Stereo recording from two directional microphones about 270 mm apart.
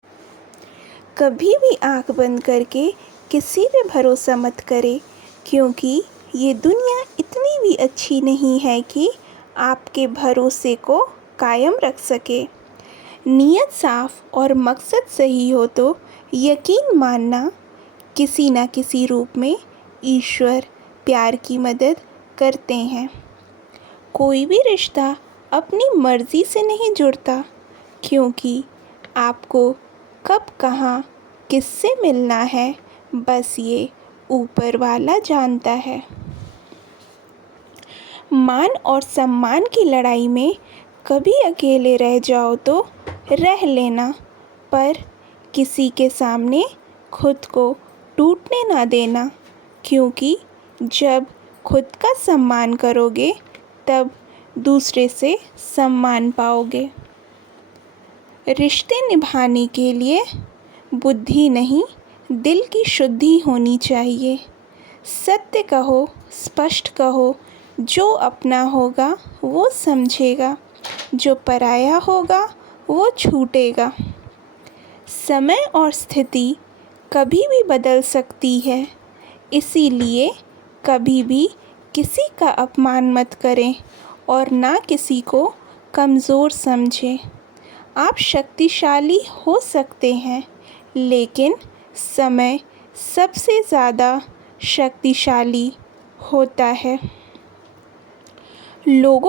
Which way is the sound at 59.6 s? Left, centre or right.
Right.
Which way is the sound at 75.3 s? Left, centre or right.
Right.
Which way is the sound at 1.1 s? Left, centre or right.
Right.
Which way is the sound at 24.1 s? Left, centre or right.
Right.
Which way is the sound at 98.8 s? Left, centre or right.
Right.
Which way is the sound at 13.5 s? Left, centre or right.
Right.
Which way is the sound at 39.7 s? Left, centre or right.
Right.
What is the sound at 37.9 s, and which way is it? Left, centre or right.
Speech, right.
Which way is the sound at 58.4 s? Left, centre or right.
Right.